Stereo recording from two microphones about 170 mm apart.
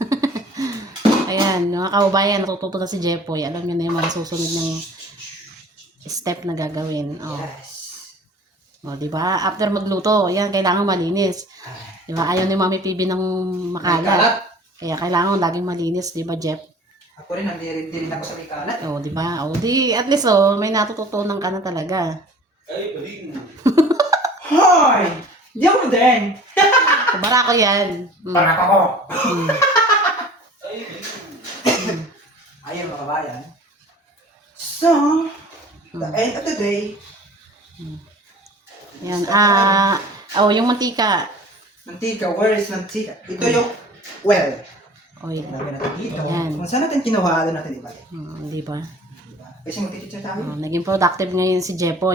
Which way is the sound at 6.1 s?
20° right (ahead or behind).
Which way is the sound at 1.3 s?
20° right (ahead or behind).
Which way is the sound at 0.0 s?
20° right (ahead or behind).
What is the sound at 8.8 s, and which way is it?
Speech, 20° right (ahead or behind).